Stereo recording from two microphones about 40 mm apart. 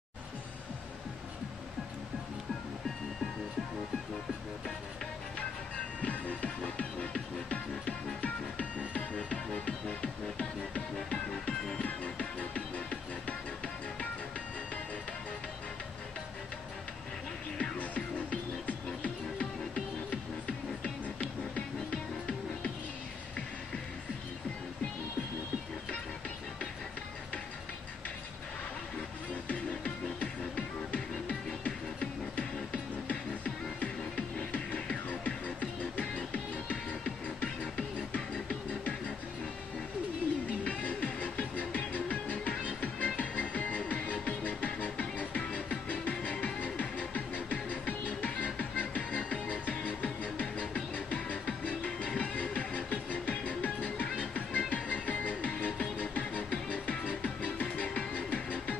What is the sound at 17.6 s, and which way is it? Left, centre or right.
Music, left.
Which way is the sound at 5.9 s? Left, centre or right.
Left.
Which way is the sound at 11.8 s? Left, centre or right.
Left.